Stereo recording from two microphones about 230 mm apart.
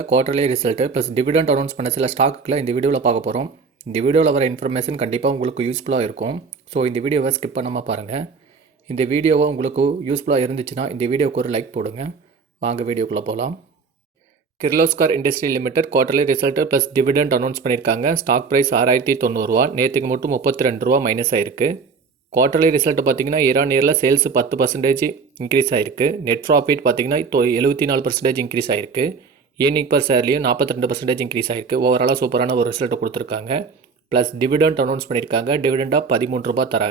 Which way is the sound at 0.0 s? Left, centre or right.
Right.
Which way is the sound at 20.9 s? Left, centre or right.
Centre.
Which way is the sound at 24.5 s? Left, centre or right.
Centre.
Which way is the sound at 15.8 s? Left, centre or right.
Right.